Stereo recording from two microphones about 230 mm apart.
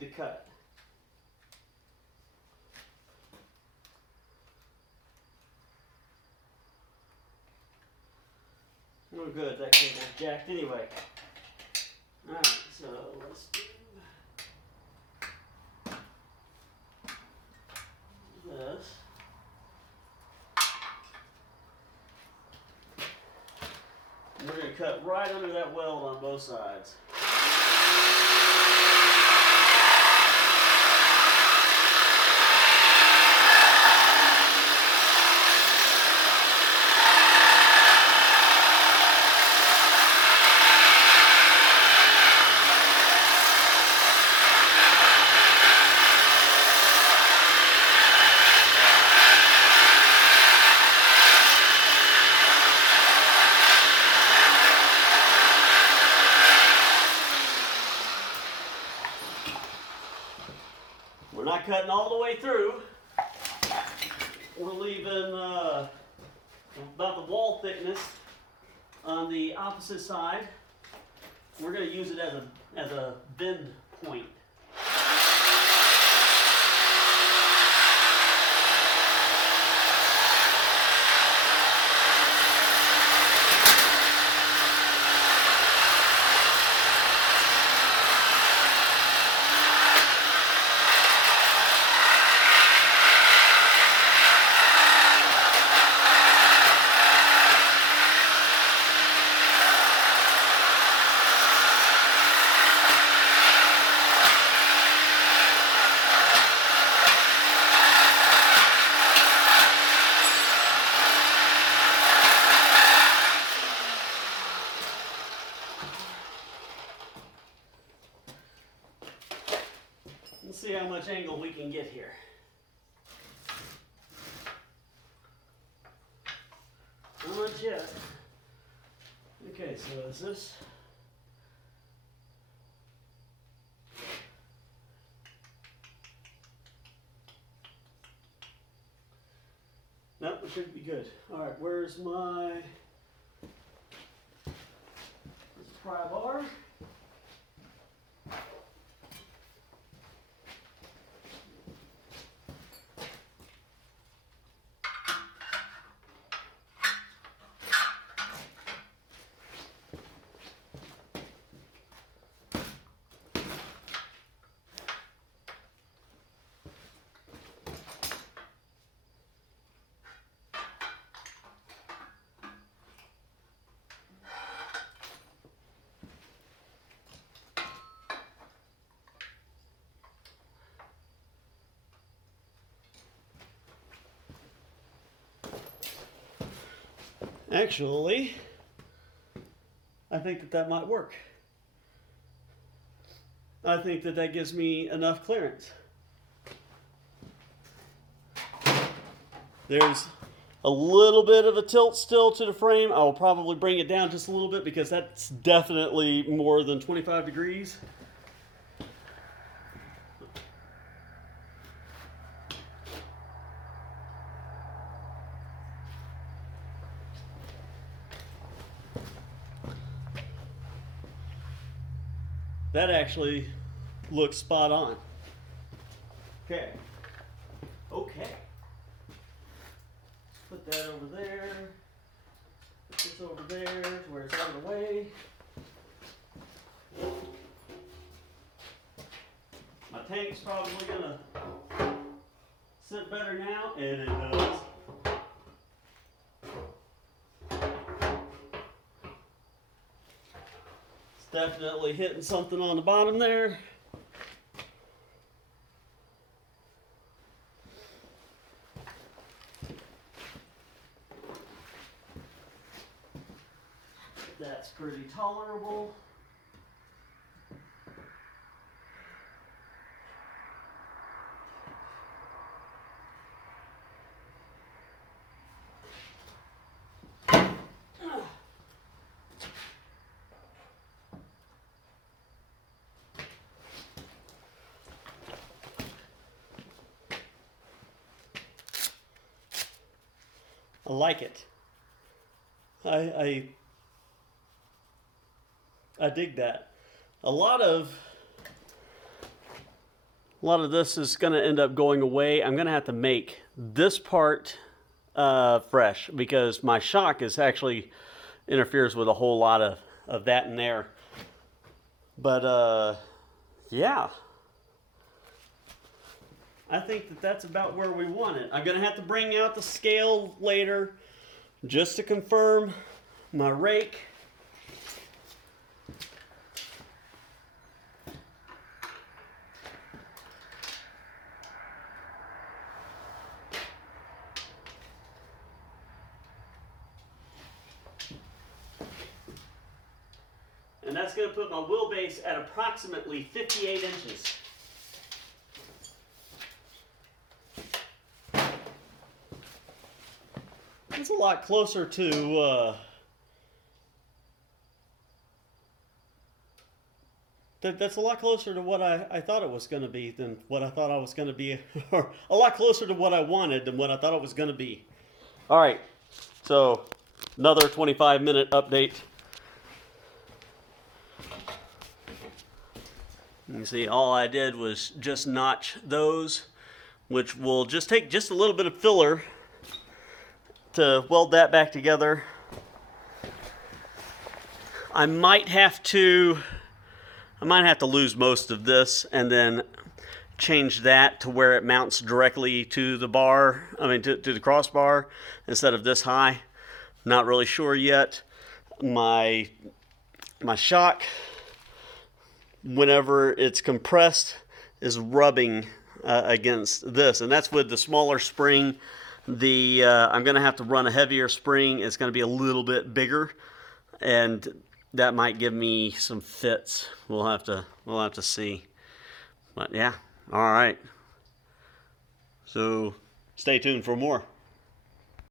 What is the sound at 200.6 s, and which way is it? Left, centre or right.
A man's voice, right.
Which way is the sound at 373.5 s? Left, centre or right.
Centre.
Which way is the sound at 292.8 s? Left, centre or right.
Right.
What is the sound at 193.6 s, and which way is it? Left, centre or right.
A man's voice, right.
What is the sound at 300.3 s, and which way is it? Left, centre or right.
Speech, centre.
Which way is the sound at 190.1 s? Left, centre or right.
Right.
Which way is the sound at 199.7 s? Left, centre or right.
Right.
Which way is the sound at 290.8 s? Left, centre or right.
Right.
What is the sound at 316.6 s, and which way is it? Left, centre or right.
Speech, right.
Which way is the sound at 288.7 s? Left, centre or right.
Right.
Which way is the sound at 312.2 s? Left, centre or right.
Centre.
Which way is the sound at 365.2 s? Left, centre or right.
Centre.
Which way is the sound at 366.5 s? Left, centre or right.
Centre.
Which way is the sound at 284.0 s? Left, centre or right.
Centre.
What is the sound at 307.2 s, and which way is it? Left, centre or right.
Speech, centre.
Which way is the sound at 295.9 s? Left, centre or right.
Right.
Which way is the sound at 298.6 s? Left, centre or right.
Centre.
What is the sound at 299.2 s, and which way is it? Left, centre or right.
Drawer open or close, centre.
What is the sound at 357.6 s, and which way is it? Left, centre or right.
Speech, right.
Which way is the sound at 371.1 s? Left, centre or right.
Centre.